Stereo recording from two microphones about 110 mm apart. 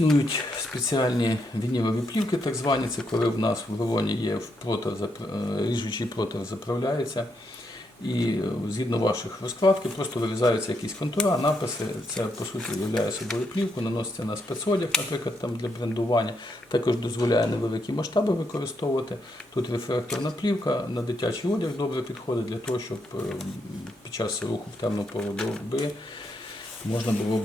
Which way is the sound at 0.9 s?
40° left (ahead or behind).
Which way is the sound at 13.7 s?
40° left (ahead or behind).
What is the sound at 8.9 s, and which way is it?
Speech, 40° left (ahead or behind).